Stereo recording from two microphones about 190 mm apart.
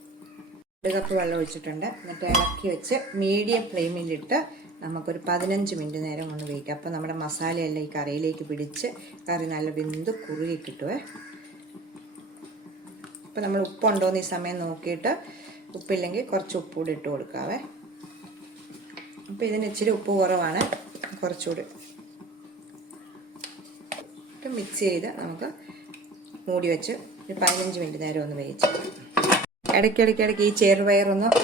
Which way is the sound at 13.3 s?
55° right (ahead or behind).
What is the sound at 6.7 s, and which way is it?
A woman's voice, 50° right (ahead or behind).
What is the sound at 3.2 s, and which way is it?
A woman's voice, 60° right (ahead or behind).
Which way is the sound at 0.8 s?
55° right (ahead or behind).